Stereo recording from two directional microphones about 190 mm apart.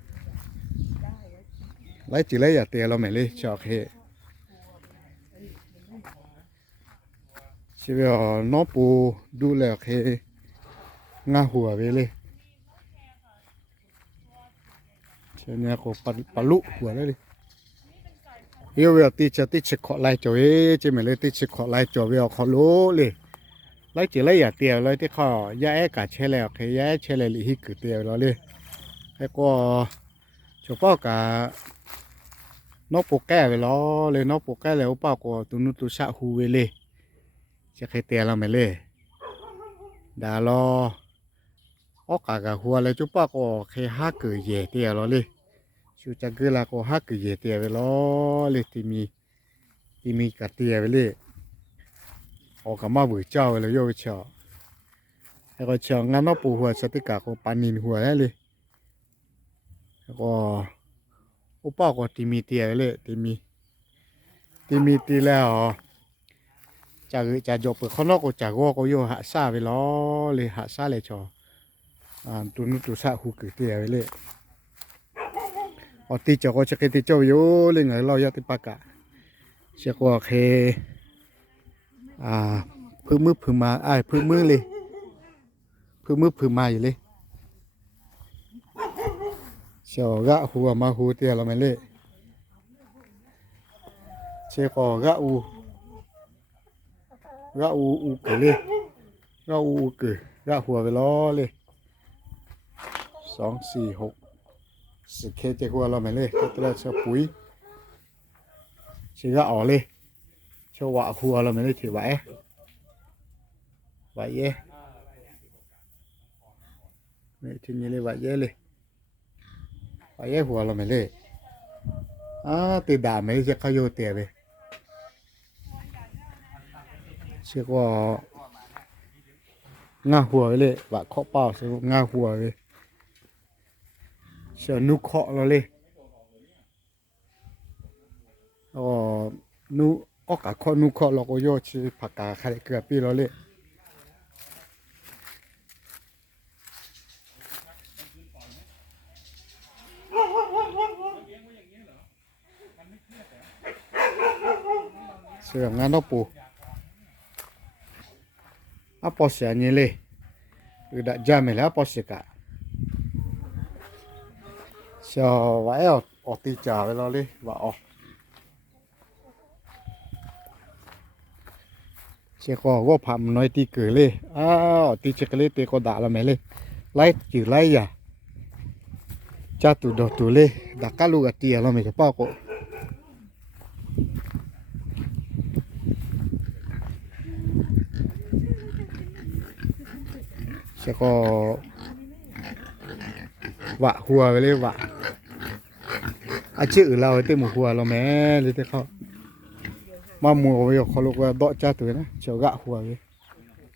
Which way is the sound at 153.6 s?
60° right (ahead or behind).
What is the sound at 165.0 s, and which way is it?
Speech, 15° right (ahead or behind).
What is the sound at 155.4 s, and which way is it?
Speech, 15° right (ahead or behind).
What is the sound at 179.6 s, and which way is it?
Speech, 10° right (ahead or behind).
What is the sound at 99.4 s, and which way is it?
Speech, 5° right (ahead or behind).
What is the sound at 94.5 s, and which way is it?
Speech, 15° right (ahead or behind).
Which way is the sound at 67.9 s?
5° right (ahead or behind).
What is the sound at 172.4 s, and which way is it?
Speech, 20° right (ahead or behind).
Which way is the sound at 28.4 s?
Centre (ahead or behind).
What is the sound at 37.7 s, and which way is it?
Dog, 5° right (ahead or behind).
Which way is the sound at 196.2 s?
20° right (ahead or behind).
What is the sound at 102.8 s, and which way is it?
Speech, 10° right (ahead or behind).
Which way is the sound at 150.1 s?
40° right (ahead or behind).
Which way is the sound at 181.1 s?
20° right (ahead or behind).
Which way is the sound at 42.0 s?
5° right (ahead or behind).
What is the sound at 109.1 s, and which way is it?
Speech, 15° right (ahead or behind).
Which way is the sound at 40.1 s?
Centre (ahead or behind).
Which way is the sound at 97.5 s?
15° right (ahead or behind).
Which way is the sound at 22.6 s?
15° right (ahead or behind).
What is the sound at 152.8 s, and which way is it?
Snake, 60° right (ahead or behind).